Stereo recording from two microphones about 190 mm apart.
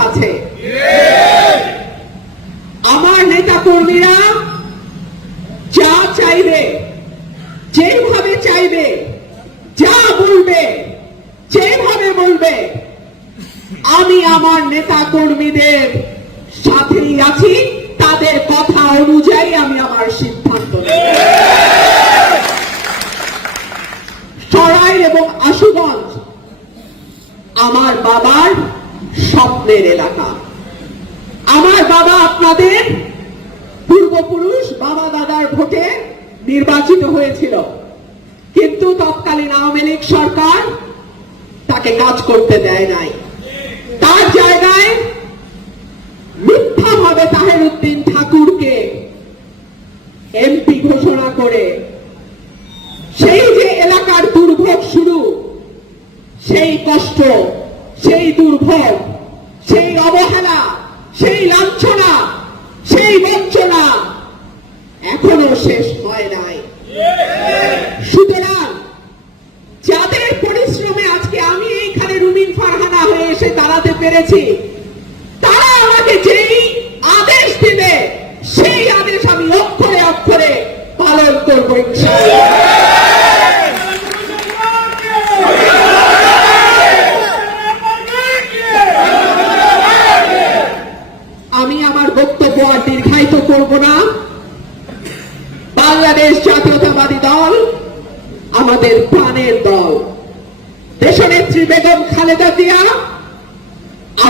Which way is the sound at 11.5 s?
35° right (ahead or behind).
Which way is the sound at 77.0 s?
40° right (ahead or behind).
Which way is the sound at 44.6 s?
35° right (ahead or behind).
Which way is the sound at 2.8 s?
35° right (ahead or behind).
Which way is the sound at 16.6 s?
35° right (ahead or behind).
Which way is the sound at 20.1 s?
35° right (ahead or behind).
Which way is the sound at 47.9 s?
35° right (ahead or behind).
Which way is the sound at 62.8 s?
40° right (ahead or behind).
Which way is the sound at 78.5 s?
35° right (ahead or behind).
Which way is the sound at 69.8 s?
40° right (ahead or behind).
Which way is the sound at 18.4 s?
35° right (ahead or behind).